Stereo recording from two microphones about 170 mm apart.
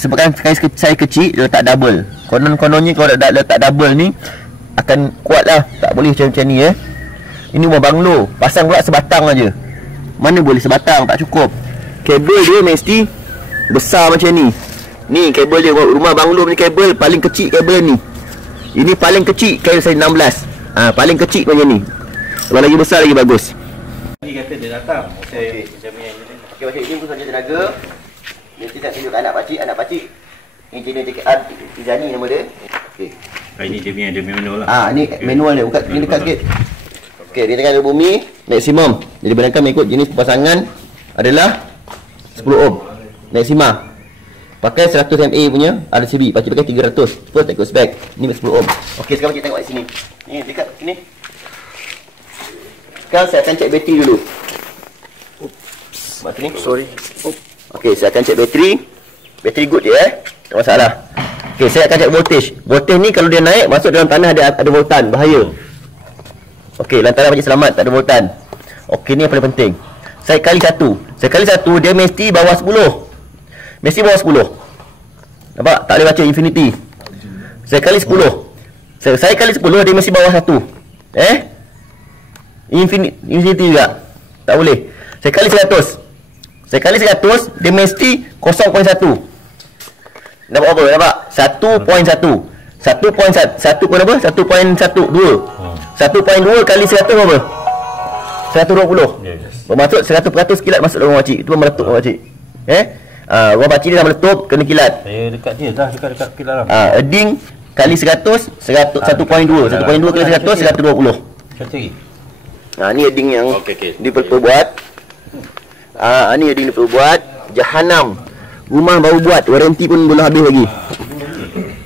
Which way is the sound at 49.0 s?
10° right (ahead or behind).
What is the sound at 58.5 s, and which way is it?
Speech, centre (ahead or behind).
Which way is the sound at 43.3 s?
35° right (ahead or behind).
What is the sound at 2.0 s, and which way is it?
A man's voice, 10° right (ahead or behind).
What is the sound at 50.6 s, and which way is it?
Speech, 10° right (ahead or behind).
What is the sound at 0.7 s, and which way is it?
Speech, centre (ahead or behind).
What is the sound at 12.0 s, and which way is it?
A man's voice, 10° right (ahead or behind).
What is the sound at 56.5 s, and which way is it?
Speech, 20° right (ahead or behind).